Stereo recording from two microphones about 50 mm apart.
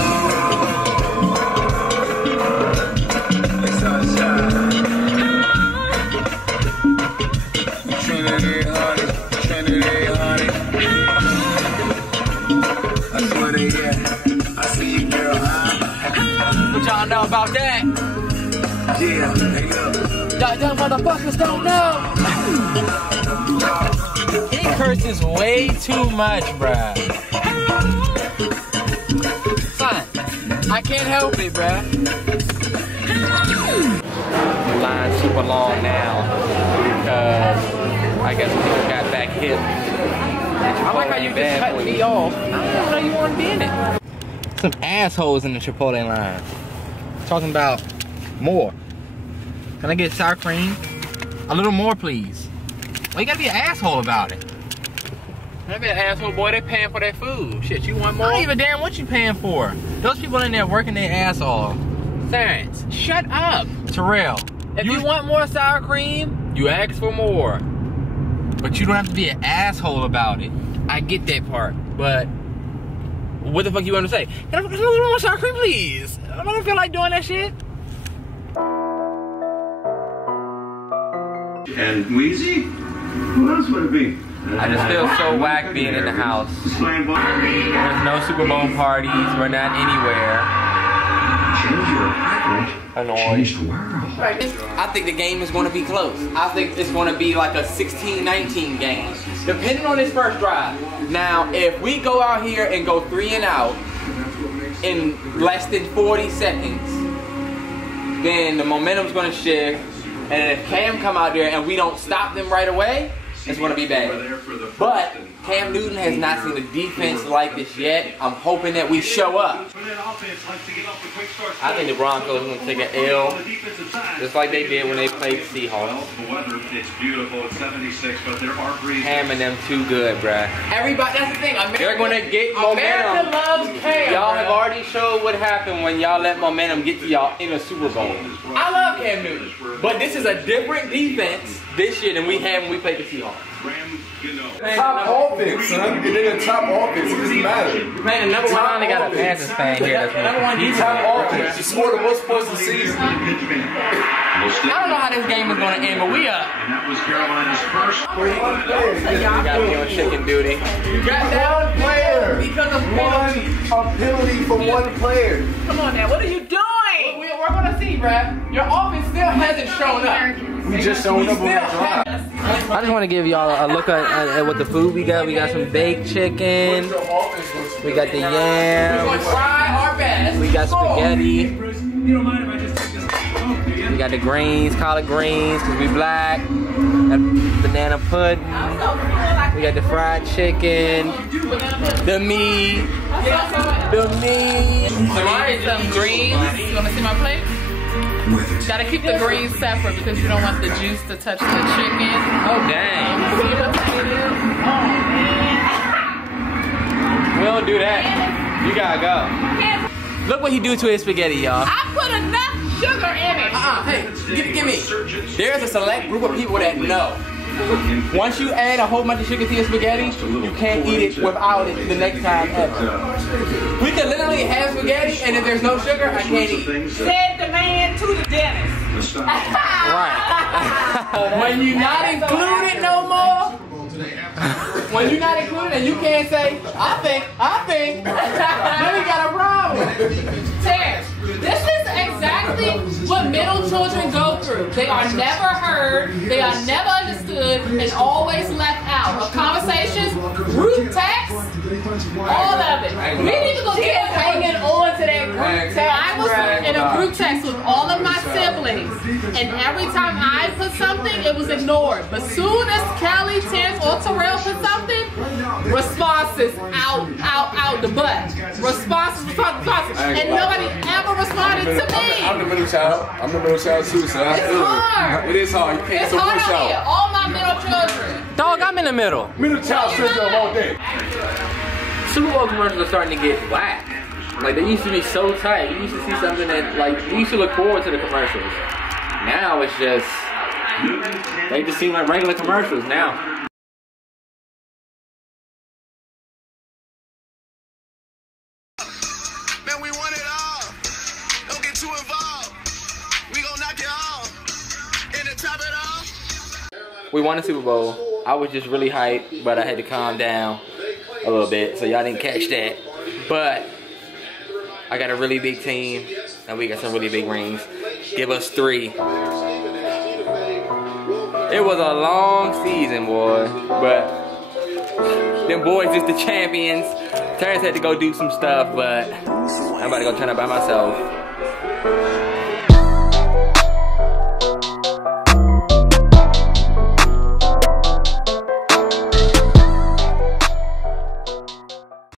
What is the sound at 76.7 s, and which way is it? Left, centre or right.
Speech, left.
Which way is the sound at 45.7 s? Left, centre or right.
Right.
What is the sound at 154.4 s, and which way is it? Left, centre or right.
Speech, left.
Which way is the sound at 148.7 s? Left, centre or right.
Centre.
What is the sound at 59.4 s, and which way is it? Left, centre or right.
Speech, right.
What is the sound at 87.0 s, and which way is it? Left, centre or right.
Music, right.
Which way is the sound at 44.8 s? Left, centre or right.
Right.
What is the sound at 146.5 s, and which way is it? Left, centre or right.
Speech, centre.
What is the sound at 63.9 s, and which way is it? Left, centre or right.
Speech, centre.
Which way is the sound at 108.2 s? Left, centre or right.
Centre.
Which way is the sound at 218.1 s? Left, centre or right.
Centre.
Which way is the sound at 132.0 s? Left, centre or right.
Centre.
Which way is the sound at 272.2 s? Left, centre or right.
Left.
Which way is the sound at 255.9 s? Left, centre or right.
Centre.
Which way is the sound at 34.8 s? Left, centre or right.
Centre.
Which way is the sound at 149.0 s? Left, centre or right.
Centre.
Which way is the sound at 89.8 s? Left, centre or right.
Right.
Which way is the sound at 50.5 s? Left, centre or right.
Centre.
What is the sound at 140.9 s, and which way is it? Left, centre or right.
Speech, centre.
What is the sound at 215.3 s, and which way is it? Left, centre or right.
A man's voice, centre.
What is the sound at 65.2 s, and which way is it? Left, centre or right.
Speech, left.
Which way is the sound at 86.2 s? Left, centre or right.
Right.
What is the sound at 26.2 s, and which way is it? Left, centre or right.
Speech, centre.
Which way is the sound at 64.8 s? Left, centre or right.
Right.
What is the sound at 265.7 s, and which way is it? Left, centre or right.
A woman's voice, centre.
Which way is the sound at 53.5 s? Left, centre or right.
Right.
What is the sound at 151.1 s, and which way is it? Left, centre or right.
Speech, centre.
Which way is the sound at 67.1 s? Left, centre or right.
Centre.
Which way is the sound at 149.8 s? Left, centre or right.
Right.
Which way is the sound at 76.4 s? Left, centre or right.
Centre.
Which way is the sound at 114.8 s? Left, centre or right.
Centre.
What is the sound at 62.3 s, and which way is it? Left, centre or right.
Speech, left.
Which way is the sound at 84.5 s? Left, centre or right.
Centre.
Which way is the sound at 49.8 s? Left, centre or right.
Right.